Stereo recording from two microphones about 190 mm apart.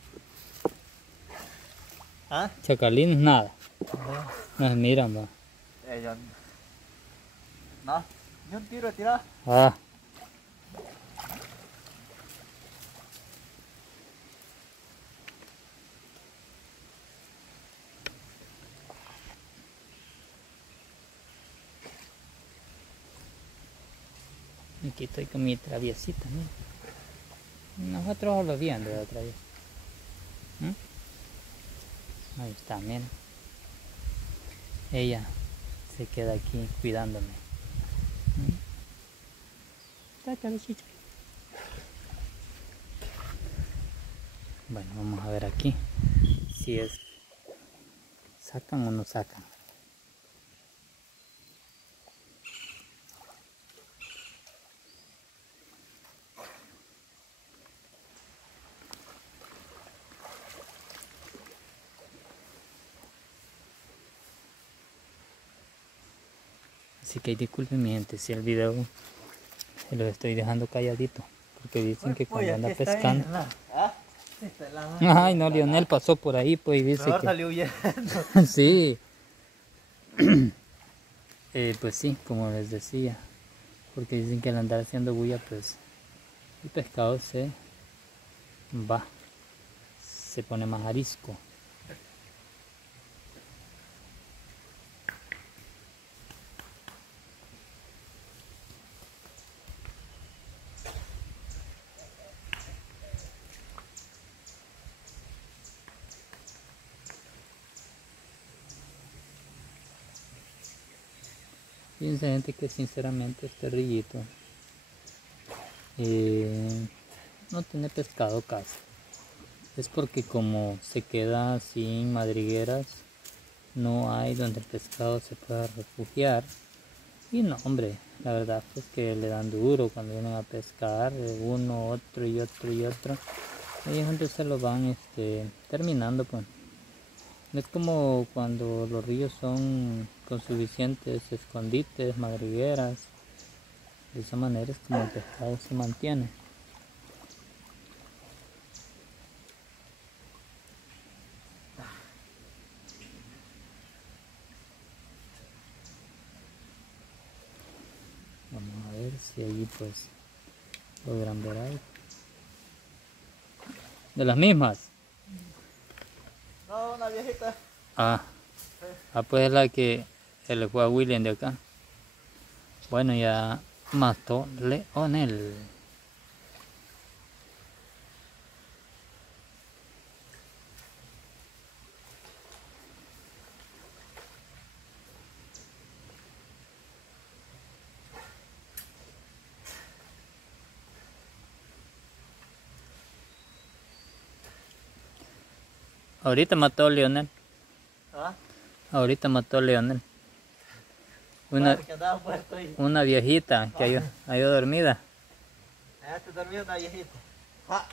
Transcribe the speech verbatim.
¿Ah? Chacalinos, nada. No se miran, va. Ellos... No, ni un tiro he tirado. Ah. Aquí estoy con mi traviesita, ¿no? Nosotros lo viendo de la traviesa. ¿Mm? Ahí está, miren. Ella se queda aquí cuidándome. ¿Mm? Está traviesita. Bueno, vamos a ver aquí si es sacan o no sacan. Así que disculpen mi gente si el video se lo estoy dejando calladito, porque dicen que cuando anda pescando... Ay no, Lionel pasó por ahí pues y dice que... salió huyendo. Sí. eh, pues sí, como les decía, porque dicen que al andar haciendo bulla pues el pescado se va, se pone más arisco. Fíjense gente que sinceramente este rillito eh, no tiene pescado casi. Es porque como se queda sin madrigueras, no hay donde el pescado se pueda refugiar. Y no, hombre, la verdad es que le dan duro cuando vienen a pescar, uno, otro y otro y otro. Ellos entonces se lo van este, terminando pues. No es como cuando los ríos son con suficientes escondites, madrigueras. De esa manera es como el pescado se mantiene. Vamos a ver si allí pues logran ver algo. De las mismas. No, una viejita. Ah, sí. Ah, pues es la que se le fue a William de acá. Bueno, ya mató Leonel. Ahorita mató a Leonel. ¿Ah? Ahorita mató a Leonel. Una, una viejita que hay, hay dormida. Ah, está dormida una viejita. Ah.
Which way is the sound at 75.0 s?
15° left (ahead or behind).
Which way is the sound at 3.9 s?
15° left (ahead or behind).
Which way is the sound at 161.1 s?
25° left (ahead or behind).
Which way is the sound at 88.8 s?
25° left (ahead or behind).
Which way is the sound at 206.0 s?
5° right (ahead or behind).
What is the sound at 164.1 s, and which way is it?
Speech, 30° left (ahead or behind).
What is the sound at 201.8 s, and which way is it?
Speech, 5° right (ahead or behind).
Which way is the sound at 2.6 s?
35° left (ahead or behind).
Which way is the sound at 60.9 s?
15° right (ahead or behind).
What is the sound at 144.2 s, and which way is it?
Speech, 25° left (ahead or behind).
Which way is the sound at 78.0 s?
15° left (ahead or behind).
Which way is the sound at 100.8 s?
35° right (ahead or behind).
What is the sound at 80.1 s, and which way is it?
Throat clearing, 15° left (ahead or behind).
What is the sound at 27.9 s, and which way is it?
Speech, centre (ahead or behind).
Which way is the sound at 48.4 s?
15° left (ahead or behind).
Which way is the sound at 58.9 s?
10° left (ahead or behind).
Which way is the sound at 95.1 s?
45° left (ahead or behind).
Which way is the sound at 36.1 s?
10° right (ahead or behind).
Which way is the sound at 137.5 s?
30° left (ahead or behind).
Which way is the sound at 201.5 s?
10° left (ahead or behind).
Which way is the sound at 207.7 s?
15° left (ahead or behind).